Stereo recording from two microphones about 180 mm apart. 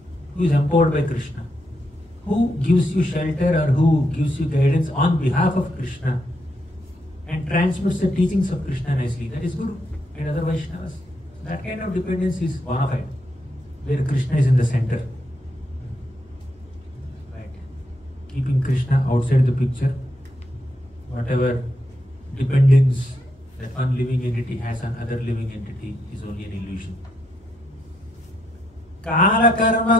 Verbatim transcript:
who is empowered by Krishna, who gives you shelter or who gives you guidance on behalf of Krishna and transmits the teachings of Krishna nicely. That is Guru and other Vaishnavas. That kind of dependence is bona fide, where Krishna is in the center. Right. Keeping Krishna outside the picture, whatever dependence that one living entity has on other living entity is only an illusion. Kala karma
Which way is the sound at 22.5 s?
45° left (ahead or behind).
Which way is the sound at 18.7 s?
45° left (ahead or behind).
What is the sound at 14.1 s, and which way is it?
Speech, 45° left (ahead or behind).